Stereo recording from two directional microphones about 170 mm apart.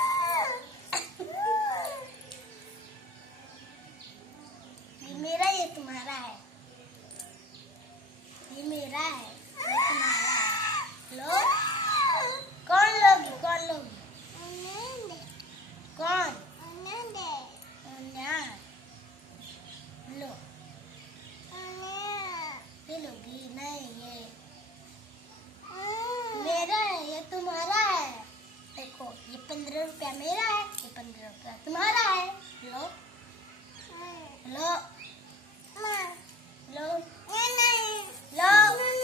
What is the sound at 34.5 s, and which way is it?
Babbling, 10° left (ahead or behind).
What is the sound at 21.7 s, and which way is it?
Baby cry, 20° left (ahead or behind).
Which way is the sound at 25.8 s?
20° left (ahead or behind).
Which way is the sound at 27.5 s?
5° left (ahead or behind).